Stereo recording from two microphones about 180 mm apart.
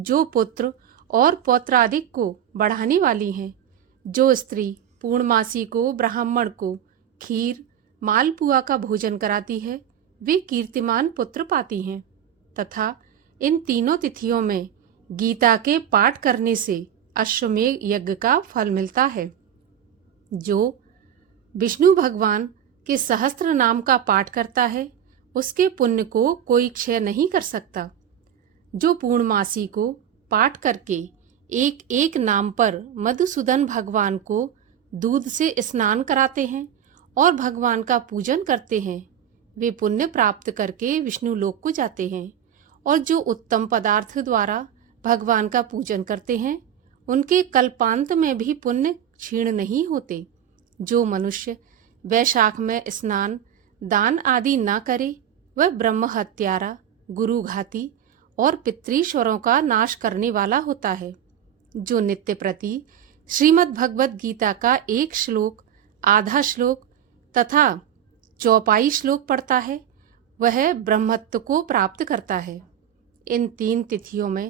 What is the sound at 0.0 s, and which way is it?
A woman's voice, 50° right (ahead or behind).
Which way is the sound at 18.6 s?
50° right (ahead or behind).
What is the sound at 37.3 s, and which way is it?
A woman's voice, 45° right (ahead or behind).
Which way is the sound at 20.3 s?
50° right (ahead or behind).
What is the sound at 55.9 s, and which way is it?
A woman's voice, 45° right (ahead or behind).